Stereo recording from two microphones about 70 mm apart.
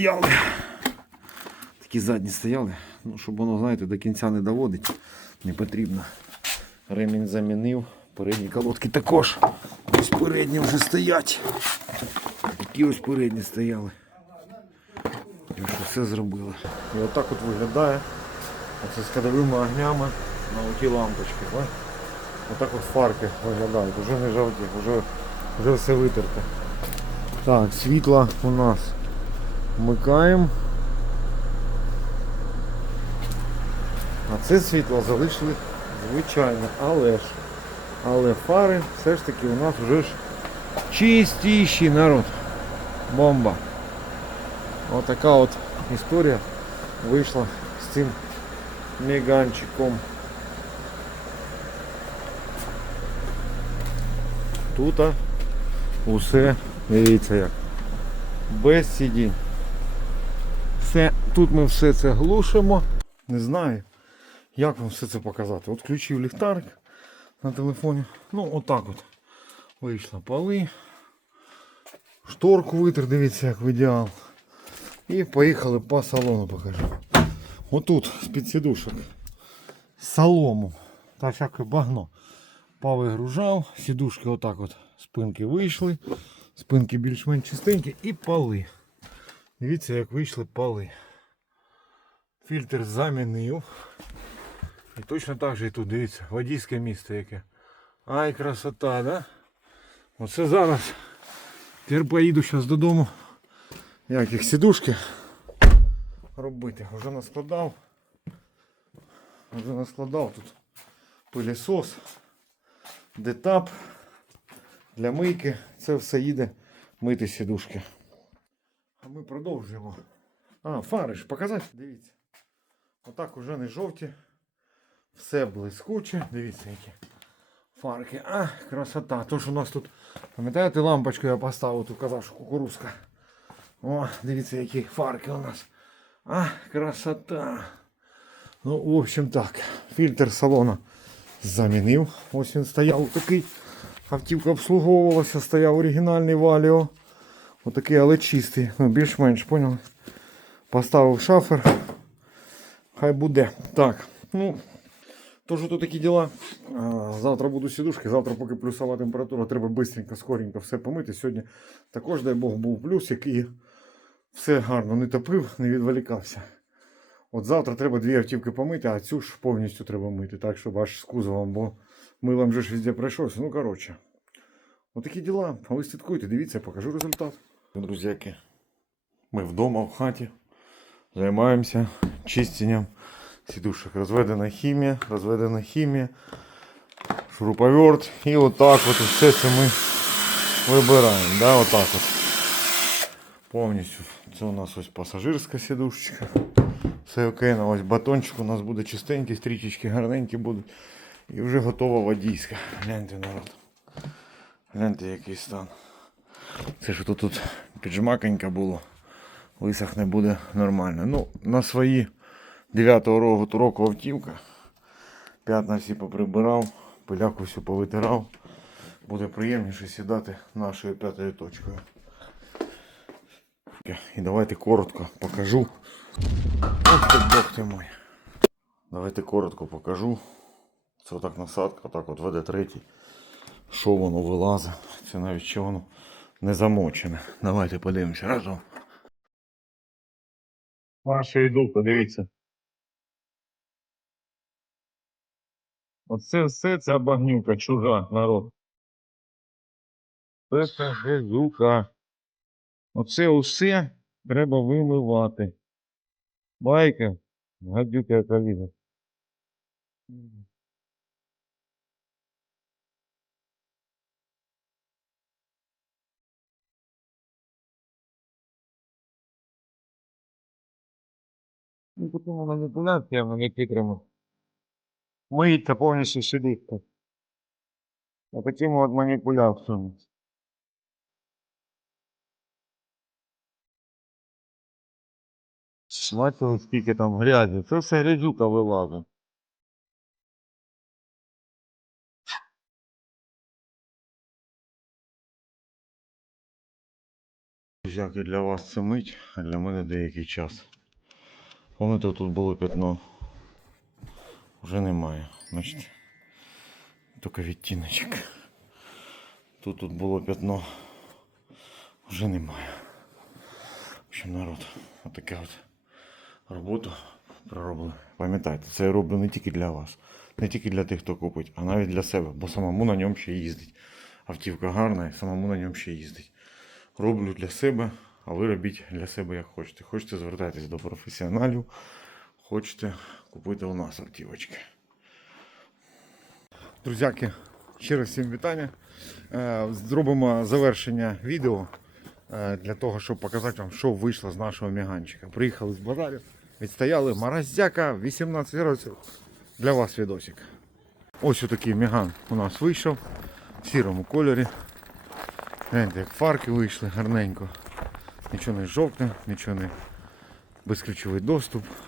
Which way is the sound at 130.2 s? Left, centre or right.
Centre.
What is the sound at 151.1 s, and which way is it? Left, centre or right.
Speech, right.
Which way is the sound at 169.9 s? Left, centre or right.
Right.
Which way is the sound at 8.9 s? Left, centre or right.
Right.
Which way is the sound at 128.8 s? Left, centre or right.
Right.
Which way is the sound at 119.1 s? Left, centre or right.
Right.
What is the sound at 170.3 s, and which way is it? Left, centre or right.
Speech, right.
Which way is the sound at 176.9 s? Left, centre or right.
Centre.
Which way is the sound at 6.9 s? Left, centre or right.
Centre.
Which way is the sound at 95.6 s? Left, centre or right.
Left.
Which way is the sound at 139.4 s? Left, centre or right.
Right.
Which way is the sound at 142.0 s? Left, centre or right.
Right.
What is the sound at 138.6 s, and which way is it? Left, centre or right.
Speech, right.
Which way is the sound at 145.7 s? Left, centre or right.
Right.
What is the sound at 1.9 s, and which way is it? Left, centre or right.
Speech, right.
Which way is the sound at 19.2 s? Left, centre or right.
Right.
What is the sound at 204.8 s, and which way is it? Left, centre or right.
Speech, centre.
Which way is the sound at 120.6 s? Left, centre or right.
Centre.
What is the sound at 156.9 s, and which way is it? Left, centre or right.
Speech, right.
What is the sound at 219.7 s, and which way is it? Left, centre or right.
Speech, right.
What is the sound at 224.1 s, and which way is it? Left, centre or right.
Speech, right.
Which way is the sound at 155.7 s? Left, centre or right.
Centre.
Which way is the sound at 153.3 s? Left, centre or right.
Right.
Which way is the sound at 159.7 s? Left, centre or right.
Right.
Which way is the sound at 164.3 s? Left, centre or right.
Centre.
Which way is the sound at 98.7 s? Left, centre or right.
Centre.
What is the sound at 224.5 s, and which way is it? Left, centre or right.
Speech, right.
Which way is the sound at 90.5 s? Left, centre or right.
Centre.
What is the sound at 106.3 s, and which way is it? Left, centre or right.
Speech, right.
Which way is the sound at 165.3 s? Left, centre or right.
Right.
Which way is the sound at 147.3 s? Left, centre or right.
Right.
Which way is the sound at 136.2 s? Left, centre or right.
Centre.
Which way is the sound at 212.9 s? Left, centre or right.
Centre.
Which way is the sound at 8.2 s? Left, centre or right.
Right.